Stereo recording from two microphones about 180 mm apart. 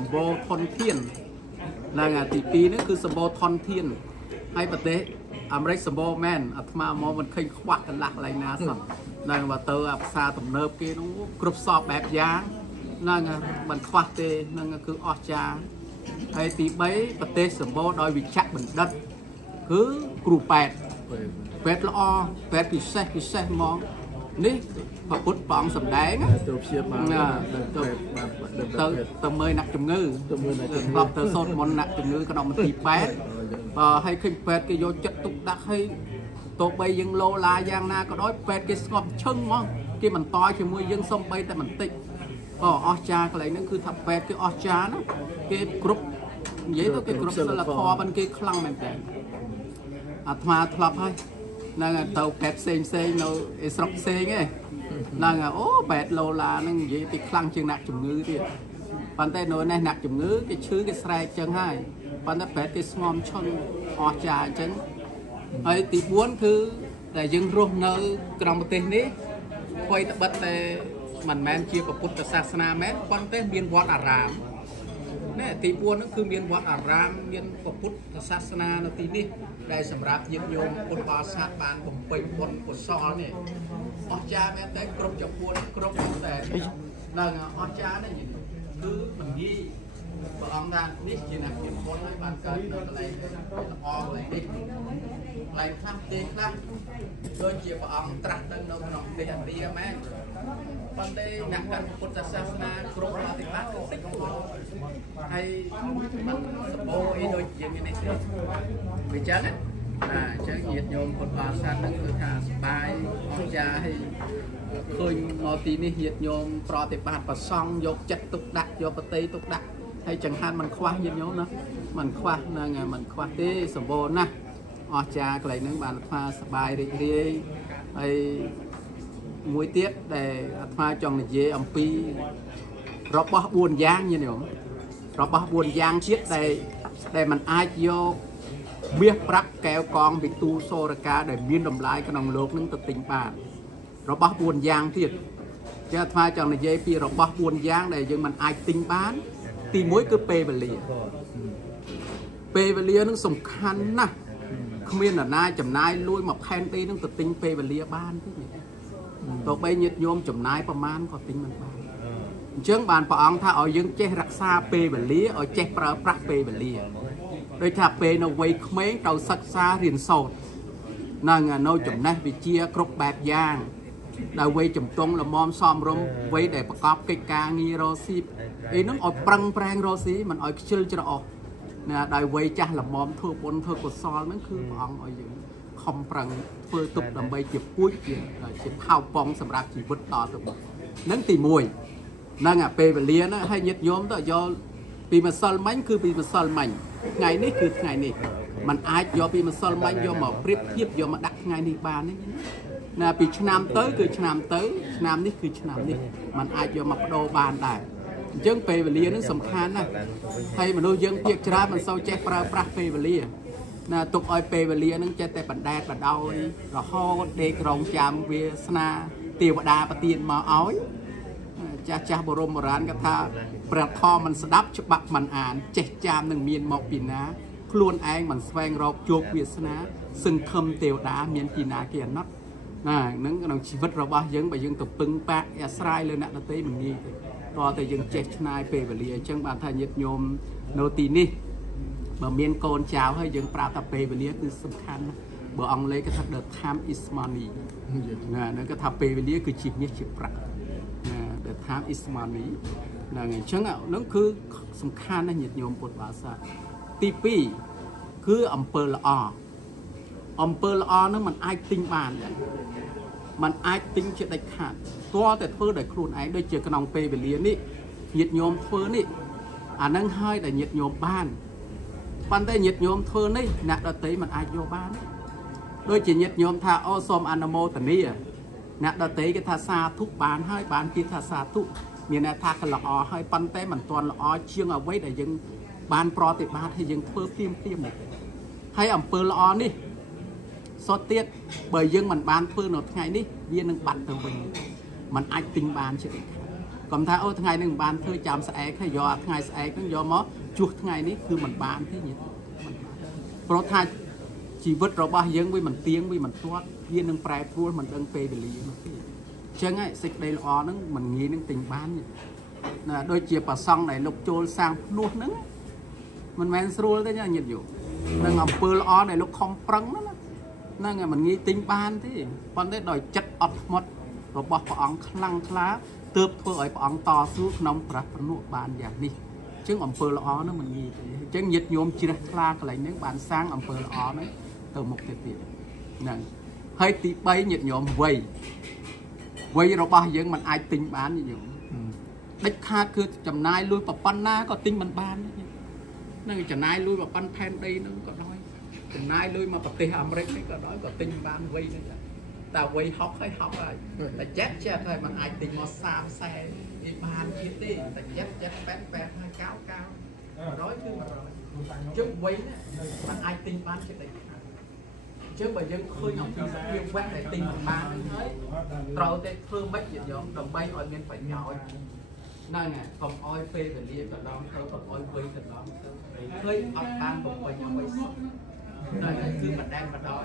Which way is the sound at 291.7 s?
20° right (ahead or behind).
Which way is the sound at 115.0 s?
60° right (ahead or behind).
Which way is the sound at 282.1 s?
10° right (ahead or behind).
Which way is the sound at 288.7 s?
20° right (ahead or behind).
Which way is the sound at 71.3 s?
65° right (ahead or behind).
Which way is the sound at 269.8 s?
15° right (ahead or behind).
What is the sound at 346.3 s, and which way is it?
A man's voice, 55° right (ahead or behind).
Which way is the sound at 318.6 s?
20° right (ahead or behind).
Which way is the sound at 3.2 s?
15° right (ahead or behind).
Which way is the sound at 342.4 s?
20° right (ahead or behind).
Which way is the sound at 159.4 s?
15° right (ahead or behind).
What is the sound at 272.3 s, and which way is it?
A woman's voice, 15° right (ahead or behind).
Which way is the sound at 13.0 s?
10° right (ahead or behind).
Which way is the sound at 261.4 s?
15° right (ahead or behind).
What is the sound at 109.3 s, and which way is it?
Speech, 70° right (ahead or behind).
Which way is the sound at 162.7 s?
20° right (ahead or behind).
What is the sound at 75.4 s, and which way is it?
A man's voice, 70° right (ahead or behind).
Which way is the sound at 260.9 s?
15° right (ahead or behind).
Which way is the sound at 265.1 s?
15° right (ahead or behind).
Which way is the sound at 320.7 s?
20° right (ahead or behind).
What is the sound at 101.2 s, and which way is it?
Speech, 65° right (ahead or behind).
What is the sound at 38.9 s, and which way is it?
A man's voice, 15° right (ahead or behind).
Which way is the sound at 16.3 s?
5° right (ahead or behind).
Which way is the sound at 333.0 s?
20° right (ahead or behind).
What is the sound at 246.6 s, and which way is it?
A man's voice, 15° right (ahead or behind).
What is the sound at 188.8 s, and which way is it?
Speech, 20° right (ahead or behind).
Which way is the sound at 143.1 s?
15° right (ahead or behind).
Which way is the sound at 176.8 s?
20° right (ahead or behind).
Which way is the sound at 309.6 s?
15° right (ahead or behind).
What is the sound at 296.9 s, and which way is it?
A man's voice, 20° right (ahead or behind).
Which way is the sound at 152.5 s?
20° right (ahead or behind).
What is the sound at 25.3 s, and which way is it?
A man's voice, 20° right (ahead or behind).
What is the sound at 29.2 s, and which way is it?
A man's voice, 10° right (ahead or behind).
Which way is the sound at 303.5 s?
20° right (ahead or behind).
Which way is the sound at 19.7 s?
10° right (ahead or behind).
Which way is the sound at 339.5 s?
20° right (ahead or behind).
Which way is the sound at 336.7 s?
20° right (ahead or behind).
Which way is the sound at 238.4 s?
10° right (ahead or behind).